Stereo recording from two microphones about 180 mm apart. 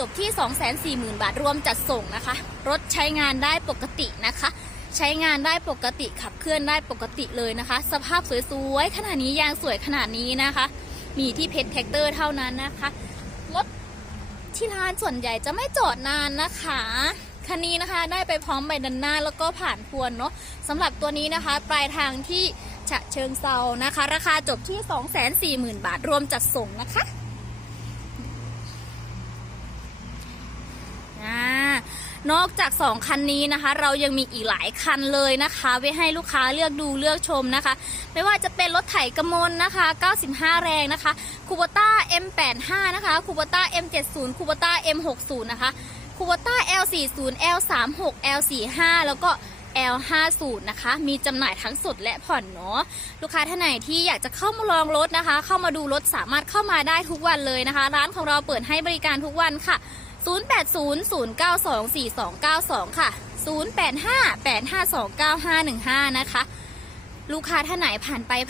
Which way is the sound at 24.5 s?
15° right (ahead or behind).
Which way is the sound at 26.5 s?
15° left (ahead or behind).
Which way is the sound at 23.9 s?
Centre (ahead or behind).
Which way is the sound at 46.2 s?
Centre (ahead or behind).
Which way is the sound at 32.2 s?
5° right (ahead or behind).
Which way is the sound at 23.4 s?
15° left (ahead or behind).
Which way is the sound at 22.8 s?
Centre (ahead or behind).